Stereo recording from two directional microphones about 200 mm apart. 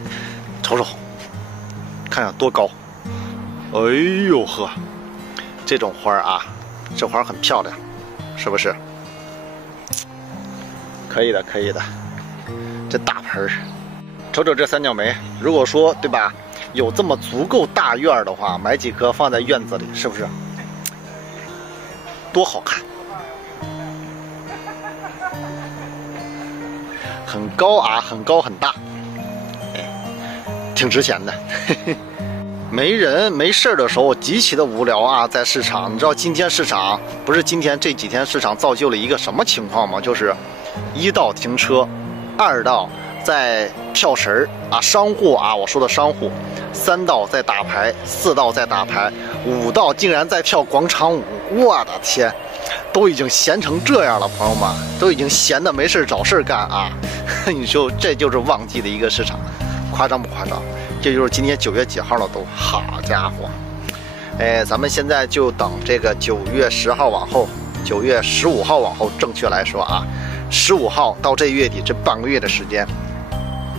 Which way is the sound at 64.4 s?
Centre (ahead or behind).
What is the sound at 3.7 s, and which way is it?
Speech, 5° right (ahead or behind).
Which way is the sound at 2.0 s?
Centre (ahead or behind).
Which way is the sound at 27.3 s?
Centre (ahead or behind).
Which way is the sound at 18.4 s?
5° right (ahead or behind).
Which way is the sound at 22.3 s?
5° right (ahead or behind).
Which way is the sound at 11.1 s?
15° right (ahead or behind).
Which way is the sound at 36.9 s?
Centre (ahead or behind).